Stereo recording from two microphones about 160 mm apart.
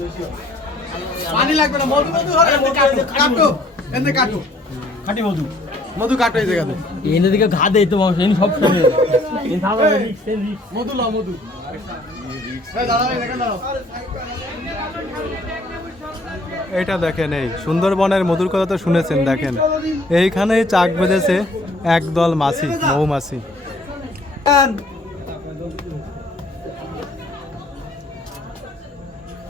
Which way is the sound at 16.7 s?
Centre (ahead or behind).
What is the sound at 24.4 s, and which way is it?
A woman's voice, 20° left (ahead or behind).